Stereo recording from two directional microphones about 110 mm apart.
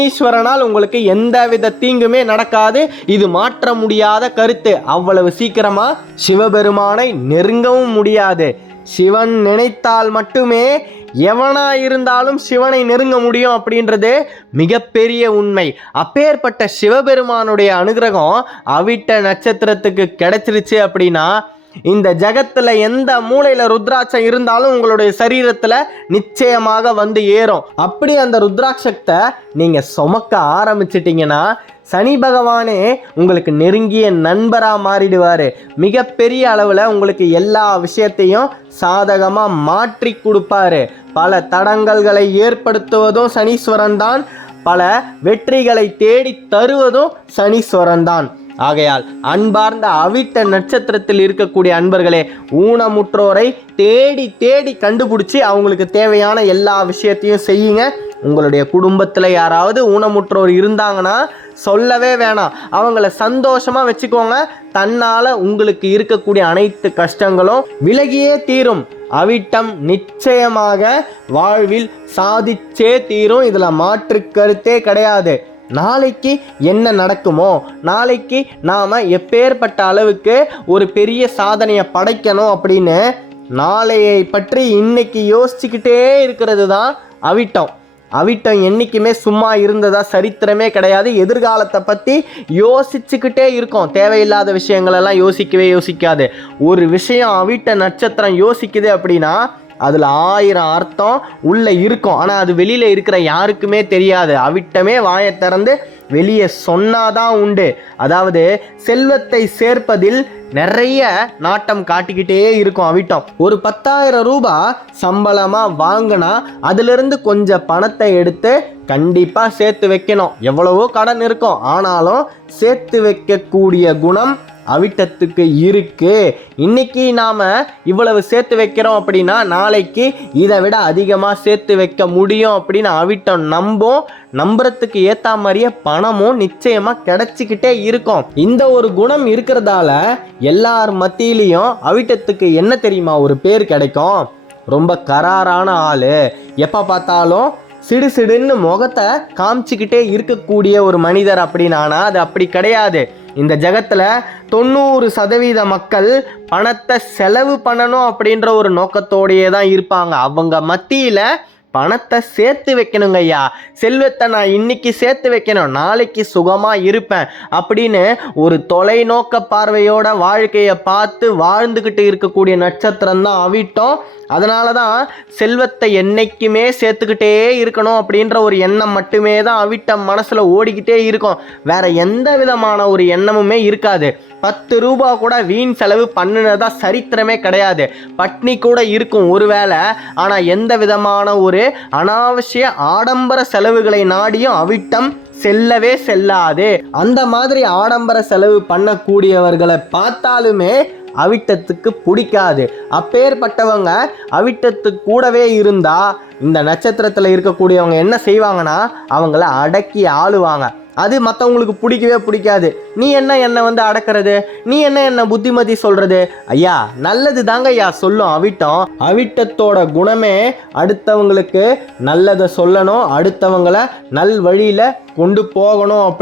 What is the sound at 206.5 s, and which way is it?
A woman's voice, 45° left (ahead or behind).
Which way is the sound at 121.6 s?
35° left (ahead or behind).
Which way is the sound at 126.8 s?
25° left (ahead or behind).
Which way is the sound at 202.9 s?
45° left (ahead or behind).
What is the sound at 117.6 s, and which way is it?
Speech, 40° left (ahead or behind).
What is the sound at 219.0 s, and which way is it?
Speech, 80° left.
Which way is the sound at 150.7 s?
30° left (ahead or behind).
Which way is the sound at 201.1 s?
25° left (ahead or behind).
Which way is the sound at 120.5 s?
25° left (ahead or behind).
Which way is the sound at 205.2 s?
35° left (ahead or behind).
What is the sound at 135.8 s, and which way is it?
A woman's voice, 30° left (ahead or behind).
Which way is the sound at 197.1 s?
60° left (ahead or behind).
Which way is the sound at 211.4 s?
50° left (ahead or behind).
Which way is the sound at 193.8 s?
25° left (ahead or behind).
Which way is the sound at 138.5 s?
70° left (ahead or behind).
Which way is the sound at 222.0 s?
45° left (ahead or behind).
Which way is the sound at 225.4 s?
90° left.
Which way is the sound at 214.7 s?
30° left (ahead or behind).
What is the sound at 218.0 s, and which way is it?
Speech, 30° left (ahead or behind).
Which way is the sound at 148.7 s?
50° left (ahead or behind).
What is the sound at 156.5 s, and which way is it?
Speech, 15° left (ahead or behind).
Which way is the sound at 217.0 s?
45° left (ahead or behind).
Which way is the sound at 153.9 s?
30° left (ahead or behind).